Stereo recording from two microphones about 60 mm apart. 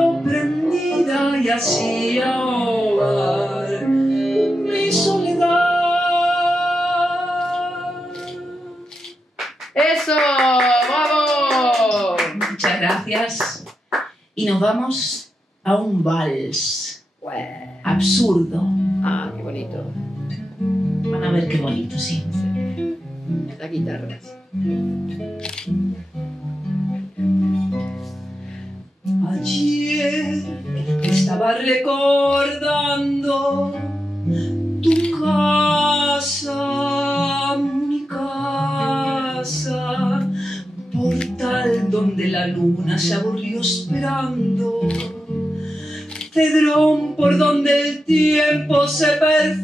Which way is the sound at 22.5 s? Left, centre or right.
Centre.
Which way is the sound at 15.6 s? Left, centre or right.
Centre.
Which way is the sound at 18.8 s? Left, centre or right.
Left.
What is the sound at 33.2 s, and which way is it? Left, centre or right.
Music, centre.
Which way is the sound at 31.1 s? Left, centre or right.
Centre.